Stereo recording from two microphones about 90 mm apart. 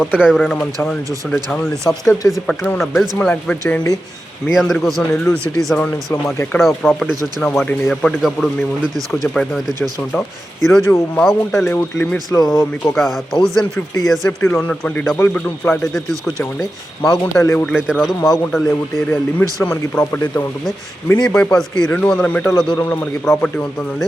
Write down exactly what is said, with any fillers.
కొత్తగా ఎవరైనా మన ఛానల్ని చూస్తుంటే ఛానల్ని సబ్స్క్రైబ్ చేసి పక్కనే ఉన్న బెల్ సింబల్ యాక్టివేట్ చేయండి. మీ అందరి కోసం నెల్లూరు సిటీ సరౌండింగ్స్లో మాకు ఎక్కడ ప్రాపర్టీస్ వచ్చినా వాటిని ఎప్పటికప్పుడు మీ ముందు తీసుకొచ్చే ప్రయత్నం అయితే చేస్తుంటాం. ఈరోజు మాగుంట లేఅవుట్ లిమిట్స్లో మీకు ఒక థౌజండ్ ఫిఫ్టీ ఎస్ఎఫ్టీలో ఉన్నటువంటి డబుల్ బెడ్రూమ్ ఫ్లాట్ అయితే తీసుకొచ్చామండి. మాగుంట లేఅవుట్లో అయితే రాదు, మాగుంట లేఅవుట్ ఏరియా లిమిట్స్లో మనకి ప్రాపర్టీ అయితే ఉంటుంది. మినీ బైపాస్కి రెండు వందల మీటర్ల దూరంలో మనకి ప్రాపర్టీ ఉంటుందండి.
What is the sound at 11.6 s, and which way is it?
Speech, 25° left (ahead or behind).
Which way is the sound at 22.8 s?
25° left (ahead or behind).